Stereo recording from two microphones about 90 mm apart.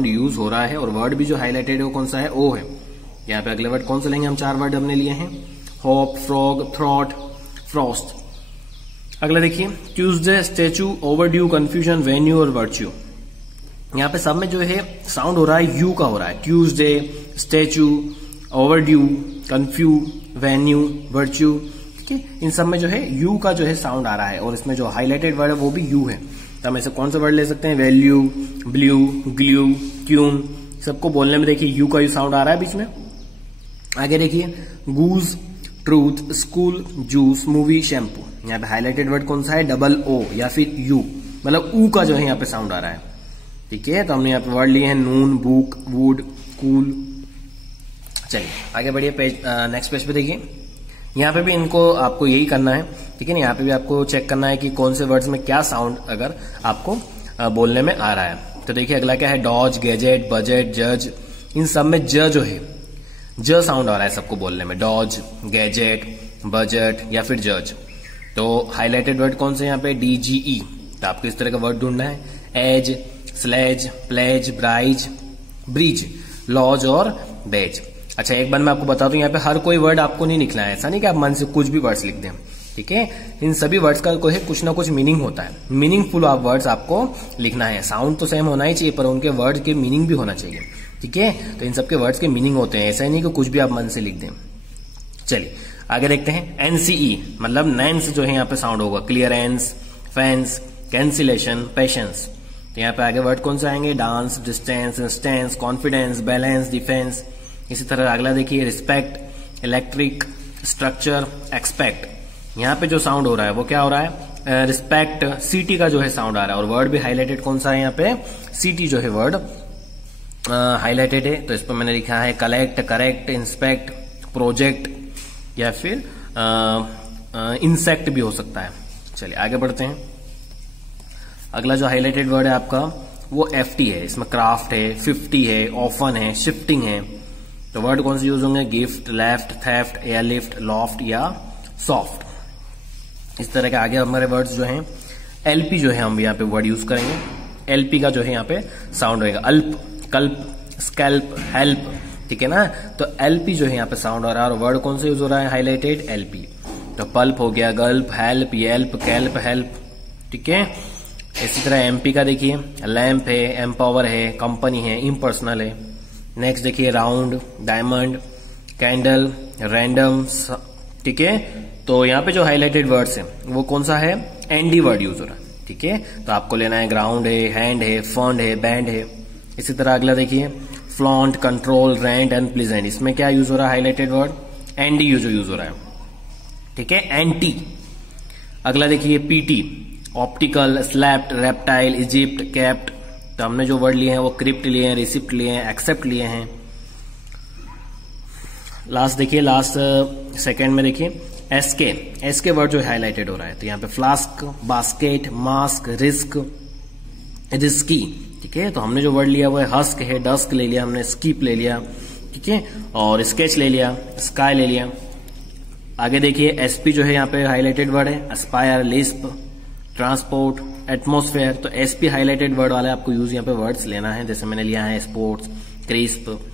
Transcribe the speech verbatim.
Use हो रहा है और वर्ड भी जो हाईलाइटेड है वो कौन सा है, ओ है। यहाँ पे अगले वर्ड कौन से लेंगे हम, चार वर्ड हमने लिए हैं, होप, फ्रॉग, थ्रॉट, फ्रॉस्ट। अगला देखिए, Tuesday, statue, overdue, confusion, venue और वर्च्यू। यहाँ पे सब में जो है साउंड हो रहा है यू का हो रहा है, Tuesday, statue, overdue, कंफ्यू, venue, virtue, ठीक है। इन सब में जो है यू का जो है साउंड आ रहा है और इसमें जो हाईलाइटेड वर्ड है वो भी यू है। तो हम ऐसे कौन सा वर्ड ले सकते हैं, वैल्यू, ब्लू, ग्लू, ट्यून, सबको बोलने में देखिए यू का यू साउंड आ रहा है बीच में। आगे देखिए, गूज, truth, school, juice, movie, shampoo. यहाँ पे हाईलाइटेड वर्ड कौन सा है, डबल ओ या फिर यू, मतलब ऊ का जो है यहाँ पे साउंड आ रहा है, ठीक है। तो हमने यहाँ पे वर्ड लिए हैं नून, बुक, वुड, कूल। चलिए आगे बढ़िए, पेज नेक्स्ट पेज पे देखिए। यहाँ पे भी इनको आपको यही करना है, ठीक है ना। यहाँ पे भी आपको चेक करना है कि कौन से वर्ड्स में क्या साउंड अगर आपको बोलने में आ रहा है। तो देखिए अगला क्या है, डॉज, गैजेट, बजट, जज। इन सब में ज जो है, ज साउंड आ रहा है सबको बोलने में, डॉज, गैजेट, बजट या फिर जज। तो हाईलाइटेड वर्ड कौन से यहाँ पे, डी जी ई। तो आपको इस तरह का वर्ड ढूंढना है, as, sledge, pledge, ब्राइज, bridge, laws और बेज। अच्छा एक बार मैं आपको बता दूं, यहाँ पे हर कोई वर्ड आपको नहीं लिखना है, ऐसा नहीं कि आप मन से कुछ भी वर्ड्स लिख दें, ठीक है। इन सभी वर्ड्स का कोई कुछ ना कुछ मीनिंग होता है, मीनिंगफुल आप वर्ड्स आपको लिखना है। साउंड तो सेम होना ही चाहिए पर उनके वर्ड के मीनिंग भी होना चाहिए, ठीक है। तो इन सबके वर्ड्स के मीनिंग होते हैं, ऐसा ही नहीं कि कुछ भी आप मन से लिख दें। चलिए आगे देखते हैं, एनसीई मतलब नैंस जो है यहाँ पे साउंड होगा, क्लियरेंस, फेंस, कैंसिलेशन, पेशेंस। तो यहाँ पे आगे वर्ड कौन से आएंगे, dance, distance, instance, confidence, balance, defence. इसी तरह अगला देखिए, रिस्पेक्ट, इलेक्ट्रिक, स्ट्रक्चर, एक्सपेक्ट। यहाँ पे जो साउंड हो रहा है वो क्या हो रहा है, रिस्पेक्ट, सीटी का जो है साउंड आ रहा है और वर्ड भी हाईलाइटेड कौन सा है यहाँ पे, सीटी जो है वर्ड हाईलाइटेड है। तो इस पर मैंने लिखा है कलेक्ट, करेक्ट, इंस्पेक्ट, प्रोजेक्ट या फिर इंसेक्ट भी हो सकता है। चलिए आगे बढ़ते हैं। अगला जो हाईलाइटेड वर्ड है आपका वो एफटी है, इसमें क्राफ्ट है, फिफ्टी है, ऑफन है, शिफ्टिंग है। तो वर्ड कौन से यूज होंगे, gift, left, theft, airlift, loft या सॉफ्ट। इस तरह के आगे हमारे वर्ड्स जो हैं, एलपी जो है हम यहाँ पे वर्ड यूज करेंगे, एलपी का जो है यहाँ पे साउंड होगा, अल्प, कल्प, स्कैल्प, हेल्प, ठीक है ना। तो एलपी जो है यहाँ पे साउंड हो रहा है और वर्ड कौन सा यूज हो रहा है, हाईलाइटेड एलपी। तो पल्प हो गया, गल्प, हेल्प, येल्प, कैल्प, हेल्प, ठीक है। इसी तरह एमपी का देखिए, लैंप है, एम्पावर है, कंपनी है, इम्पर्सनल है। नेक्स्ट देखिए, राउंड, डायमंड, कैंडल, रैंडम, ठीक है। तो यहाँ पे जो हाईलाइटेड वर्ड्स है वो कौन सा है, एनडी वर्ड यूज हो रहा है, ठीक है। तो आपको लेना है ग्राउंड है, हैंड है, फंड है, बैंड है। इसी तरह अगला देखिए, flaunt, control, rent and pleasant. इसमें क्या यूज हो रहा है, highlighted word ND use use हो रहा है, ठीक है, एंटी। अगला देखिए, PT, optical, slapped, reptile, Egypt, kept. तो हमने जो वर्ड लिए हैं वो क्रिप्ट लिए हैं, रिसिप्ट लिए हैं, एक्सेप्ट लिए हैं। लास्ट देखिए, लास्ट सेकंड में देखिए, एसके, एसके वर्ड जो हाईलाइटेड हो रहा है। तो यहाँ पे flask, basket, mask, risk, risky, ठीक है। तो हमने जो वर्ड लिया वो है हस्क है, डस्क ले लिया हमने, स्कीप ले लिया, ठीक है, और स्केच ले लिया, स्काई ले लिया। आगे देखिए, एसपी जो है यहाँ पे हाईलाइटेड वर्ड है, एस्पायर, लिस्प, ट्रांसपोर्ट, एटमॉस्फेयर। तो एसपी हाईलाइटेड वर्ड वाले आपको यूज यहाँ पे वर्ड्स लेना है, जैसे मैंने लिया है स्पोर्ट्स, क्रिस्प,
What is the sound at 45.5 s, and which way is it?
A man's voice, 35° right (ahead or behind).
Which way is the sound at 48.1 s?
35° right (ahead or behind).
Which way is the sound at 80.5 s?
40° right (ahead or behind).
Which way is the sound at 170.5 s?
20° right (ahead or behind).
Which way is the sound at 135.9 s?
30° right (ahead or behind).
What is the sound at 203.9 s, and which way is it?
A man's voice, 30° right (ahead or behind).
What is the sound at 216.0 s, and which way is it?
A man's voice, 25° right (ahead or behind).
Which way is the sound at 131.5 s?
30° right (ahead or behind).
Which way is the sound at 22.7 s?
25° right (ahead or behind).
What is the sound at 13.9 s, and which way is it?
A man's voice, 35° right (ahead or behind).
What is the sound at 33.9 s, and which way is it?
A man's voice, 35° right (ahead or behind).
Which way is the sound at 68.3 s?
50° right (ahead or behind).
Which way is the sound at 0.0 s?
25° right (ahead or behind).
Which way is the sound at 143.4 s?
30° right (ahead or behind).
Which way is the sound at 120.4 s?
20° right (ahead or behind).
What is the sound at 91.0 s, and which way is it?
Speech, 40° right (ahead or behind).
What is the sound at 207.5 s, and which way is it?
A man's voice, 30° right (ahead or behind).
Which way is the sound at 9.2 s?
35° right (ahead or behind).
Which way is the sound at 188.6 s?
20° right (ahead or behind).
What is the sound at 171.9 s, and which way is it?
A man's voice, 15° right (ahead or behind).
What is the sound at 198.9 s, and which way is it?
Speech, 30° right (ahead or behind).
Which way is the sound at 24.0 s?
30° right (ahead or behind).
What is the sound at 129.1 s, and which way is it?
A man's voice, 35° right (ahead or behind).